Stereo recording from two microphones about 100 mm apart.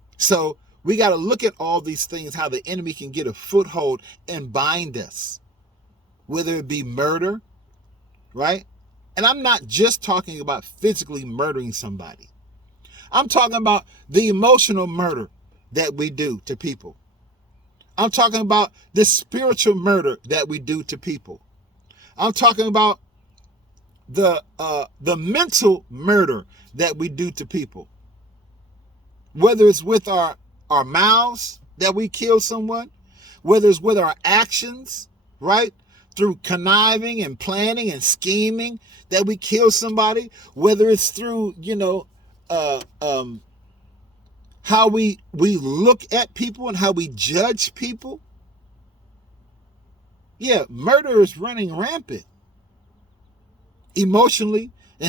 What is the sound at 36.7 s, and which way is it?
A man's voice, 40° right (ahead or behind).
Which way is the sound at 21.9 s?
35° right (ahead or behind).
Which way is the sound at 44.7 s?
45° right (ahead or behind).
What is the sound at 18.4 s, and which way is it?
Speech, 45° right (ahead or behind).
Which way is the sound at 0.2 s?
45° right (ahead or behind).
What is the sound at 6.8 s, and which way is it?
A man's voice, 45° right (ahead or behind).